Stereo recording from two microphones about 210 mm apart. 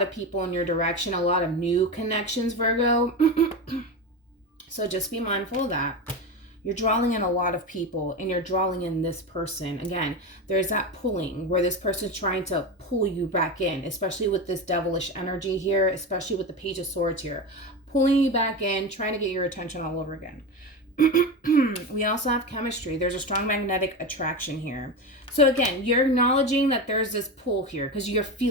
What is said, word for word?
people in your direction, a lot of new connections, Virgo. So just be mindful of that. You're drawing in a lot of people, and you're drawing in this person. Again, there's that pulling where this person's trying to pull you back in, especially with this devilish energy here, especially with the Page of Swords here. Pulling you back in, trying to get your attention all over again. We also have chemistry. There's a strong magnetic attraction here. So again, you're acknowledging that there's this pull here because you're feeling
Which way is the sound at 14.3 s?
30° left (ahead or behind).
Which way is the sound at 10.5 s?
35° left (ahead or behind).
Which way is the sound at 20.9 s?
40° left (ahead or behind).